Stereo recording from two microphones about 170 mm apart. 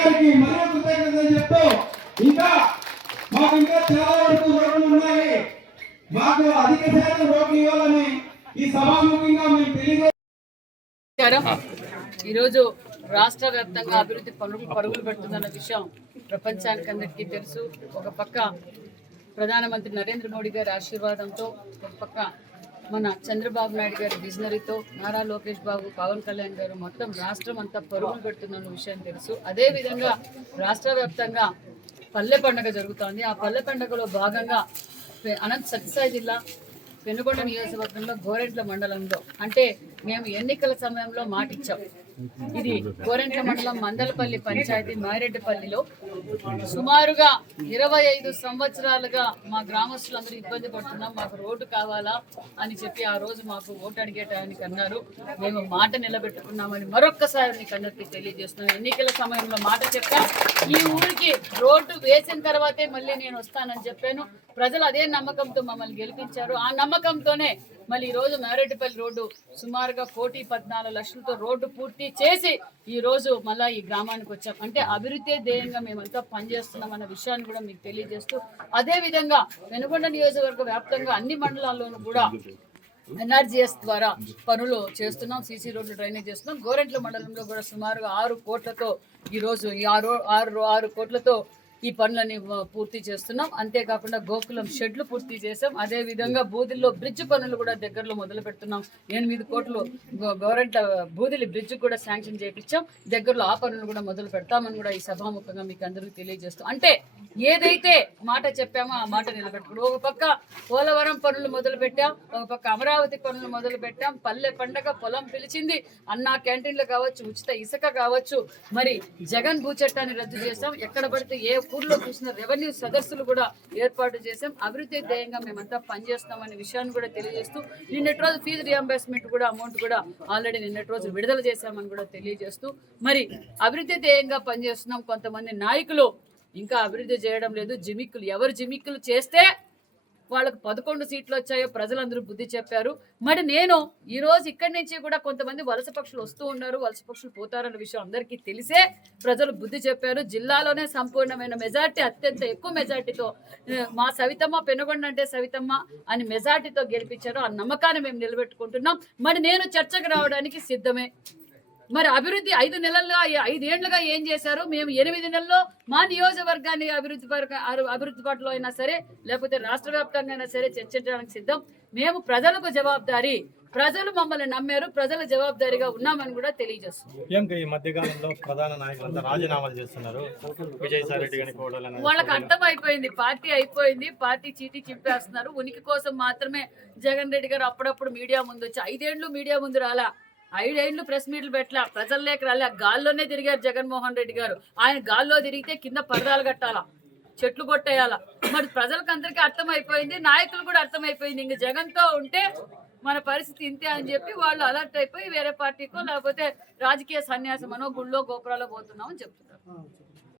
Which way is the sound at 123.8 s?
Centre (ahead or behind).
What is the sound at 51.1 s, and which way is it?
A man's voice, 30° left (ahead or behind).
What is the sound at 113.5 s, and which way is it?
Speech, 5° right (ahead or behind).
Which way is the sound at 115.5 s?
20° left (ahead or behind).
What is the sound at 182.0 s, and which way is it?
A woman's voice, 5° right (ahead or behind).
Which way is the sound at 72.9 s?
25° left (ahead or behind).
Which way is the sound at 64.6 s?
25° left (ahead or behind).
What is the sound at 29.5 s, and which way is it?
Speech, 25° left (ahead or behind).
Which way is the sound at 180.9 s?
50° left (ahead or behind).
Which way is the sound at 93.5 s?
5° left (ahead or behind).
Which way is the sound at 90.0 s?
15° left (ahead or behind).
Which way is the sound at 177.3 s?
50° left (ahead or behind).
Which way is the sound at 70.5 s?
30° left (ahead or behind).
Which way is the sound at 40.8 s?
25° left (ahead or behind).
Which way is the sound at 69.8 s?
25° left (ahead or behind).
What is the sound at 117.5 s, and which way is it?
Speech, 20° left (ahead or behind).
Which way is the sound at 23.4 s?
25° left (ahead or behind).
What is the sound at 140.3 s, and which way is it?
Speech, centre (ahead or behind).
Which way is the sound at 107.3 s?
20° left (ahead or behind).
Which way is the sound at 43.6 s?
30° left (ahead or behind).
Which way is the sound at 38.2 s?
25° left (ahead or behind).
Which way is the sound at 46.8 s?
30° left (ahead or behind).